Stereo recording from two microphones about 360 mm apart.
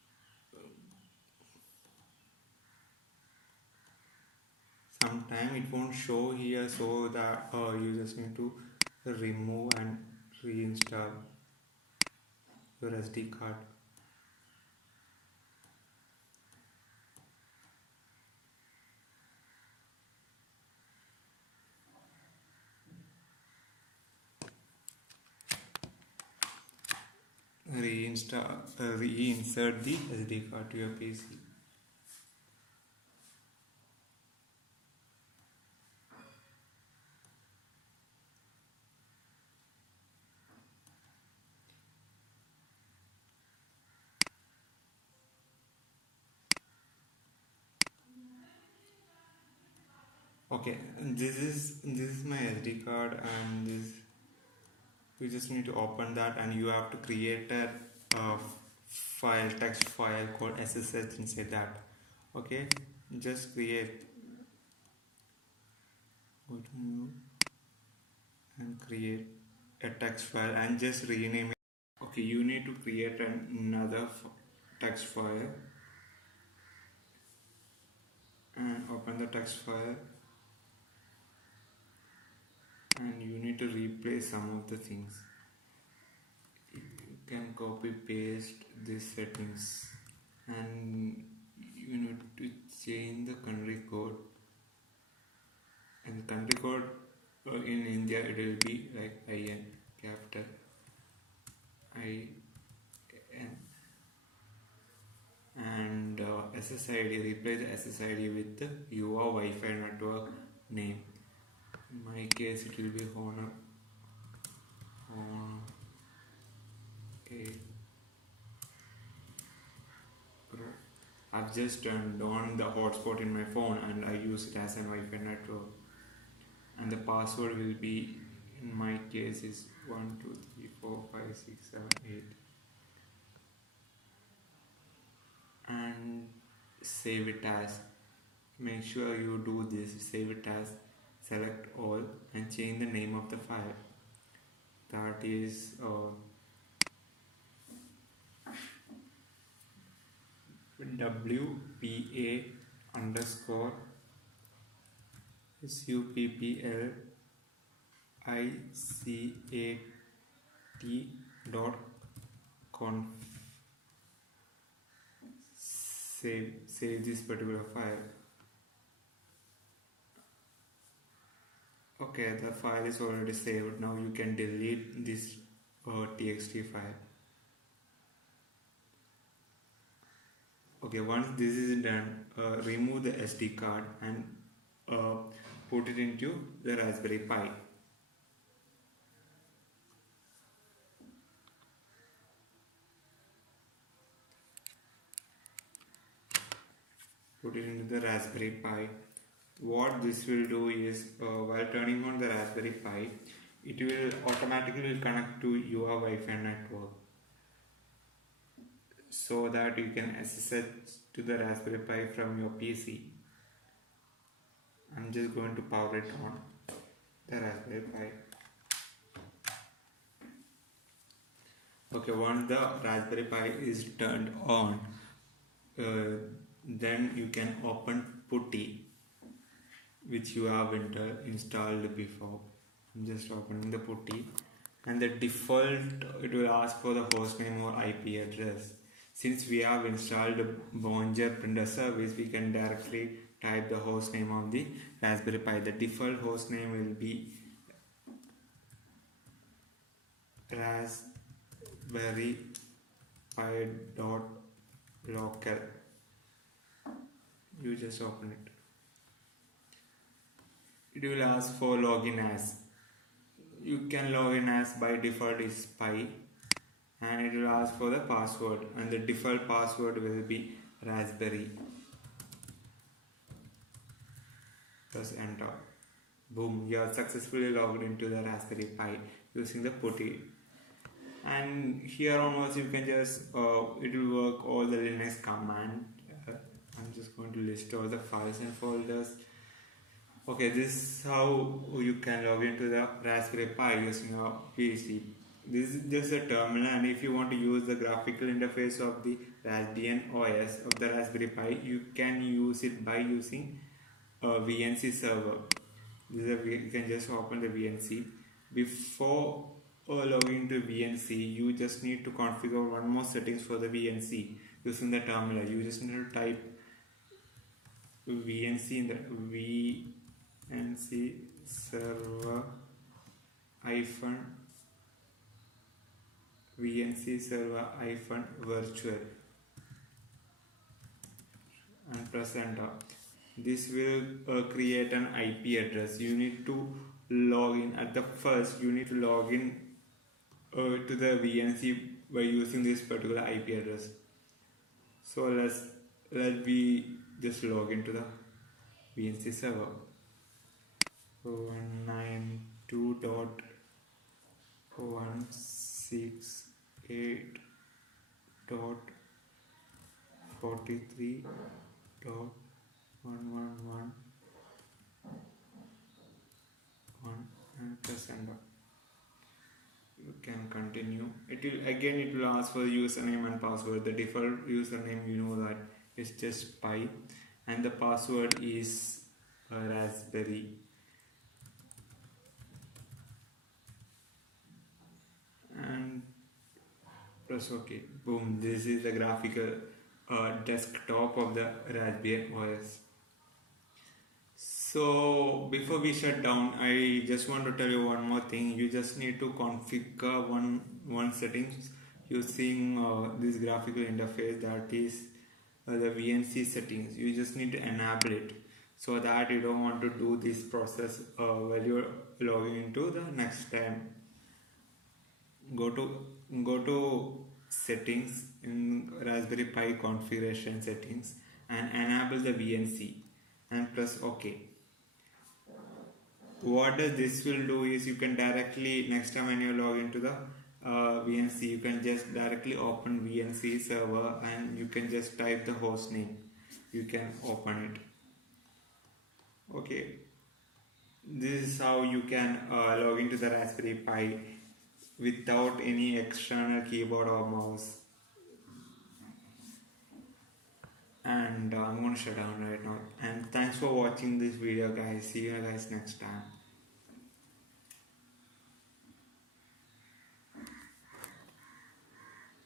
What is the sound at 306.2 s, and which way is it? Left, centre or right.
Speech, left.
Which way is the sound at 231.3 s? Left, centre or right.
Left.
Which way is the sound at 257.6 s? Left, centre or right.
Left.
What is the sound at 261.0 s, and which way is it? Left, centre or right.
A man's voice, left.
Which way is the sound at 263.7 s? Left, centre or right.
Left.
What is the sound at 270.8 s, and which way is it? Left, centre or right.
A man's voice, centre.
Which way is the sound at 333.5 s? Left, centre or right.
Left.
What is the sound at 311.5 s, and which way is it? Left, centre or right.
Speech, left.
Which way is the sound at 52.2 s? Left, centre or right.
Left.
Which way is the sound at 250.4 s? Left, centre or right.
Centre.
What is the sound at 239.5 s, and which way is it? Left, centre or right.
A man's voice, left.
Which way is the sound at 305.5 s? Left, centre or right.
Centre.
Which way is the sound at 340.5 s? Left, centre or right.
Left.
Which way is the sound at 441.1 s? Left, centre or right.
Left.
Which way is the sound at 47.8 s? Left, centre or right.
Centre.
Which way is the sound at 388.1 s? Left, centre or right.
Left.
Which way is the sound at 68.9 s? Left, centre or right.
Left.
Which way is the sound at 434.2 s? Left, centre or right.
Left.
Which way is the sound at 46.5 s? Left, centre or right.
Centre.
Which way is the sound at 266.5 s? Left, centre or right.
Centre.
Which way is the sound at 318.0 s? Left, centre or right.
Left.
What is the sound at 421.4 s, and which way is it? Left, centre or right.
Speech, left.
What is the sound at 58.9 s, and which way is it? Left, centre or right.
Speech, left.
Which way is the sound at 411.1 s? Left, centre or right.
Left.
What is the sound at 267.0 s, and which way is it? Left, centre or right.
A man's voice, left.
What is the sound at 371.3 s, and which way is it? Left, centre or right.
Speech, left.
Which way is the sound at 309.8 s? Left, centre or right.
Left.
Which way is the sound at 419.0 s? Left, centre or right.
Left.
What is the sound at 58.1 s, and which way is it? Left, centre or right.
Speech, centre.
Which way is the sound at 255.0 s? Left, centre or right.
Centre.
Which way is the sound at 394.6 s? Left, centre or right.
Left.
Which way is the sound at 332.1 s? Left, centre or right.
Left.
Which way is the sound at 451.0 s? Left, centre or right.
Left.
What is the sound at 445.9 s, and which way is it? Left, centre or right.
Speech, left.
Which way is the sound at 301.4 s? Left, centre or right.
Left.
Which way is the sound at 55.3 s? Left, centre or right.
Left.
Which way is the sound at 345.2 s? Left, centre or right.
Left.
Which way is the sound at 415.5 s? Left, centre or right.
Centre.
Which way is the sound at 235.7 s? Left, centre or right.
Centre.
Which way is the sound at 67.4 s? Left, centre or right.
Centre.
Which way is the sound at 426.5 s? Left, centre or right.
Centre.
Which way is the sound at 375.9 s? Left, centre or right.
Centre.